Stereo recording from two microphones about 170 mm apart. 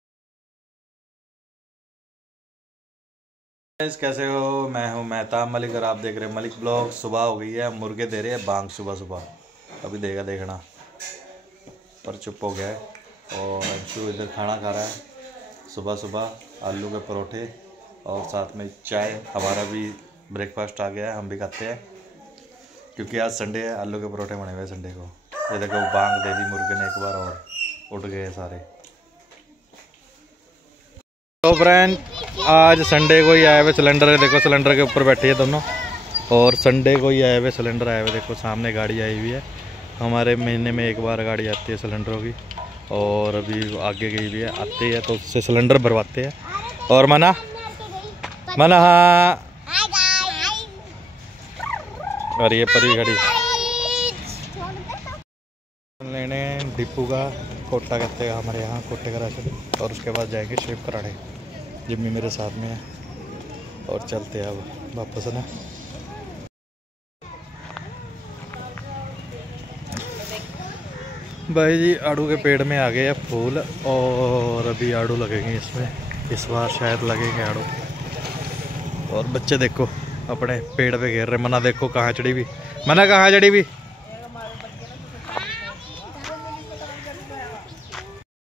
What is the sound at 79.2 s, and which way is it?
Speech, centre (ahead or behind).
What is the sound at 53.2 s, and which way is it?
Child singing, 5° right (ahead or behind).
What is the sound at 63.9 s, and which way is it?
Speech, 30° right (ahead or behind).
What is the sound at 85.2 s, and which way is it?
Children playing, 5° left (ahead or behind).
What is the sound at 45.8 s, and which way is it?
A child's voice, 10° right (ahead or behind).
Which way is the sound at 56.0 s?
15° right (ahead or behind).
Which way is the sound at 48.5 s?
15° right (ahead or behind).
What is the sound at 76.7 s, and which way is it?
Speech, 15° right (ahead or behind).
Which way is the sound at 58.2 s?
20° right (ahead or behind).